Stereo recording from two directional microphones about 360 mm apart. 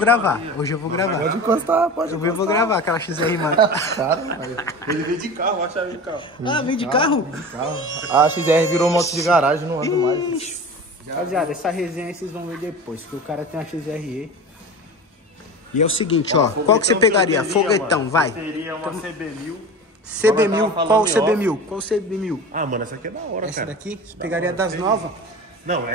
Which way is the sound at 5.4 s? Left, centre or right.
Right.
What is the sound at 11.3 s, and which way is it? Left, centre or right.
Speech, centre.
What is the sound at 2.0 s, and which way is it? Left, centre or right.
Speech, centre.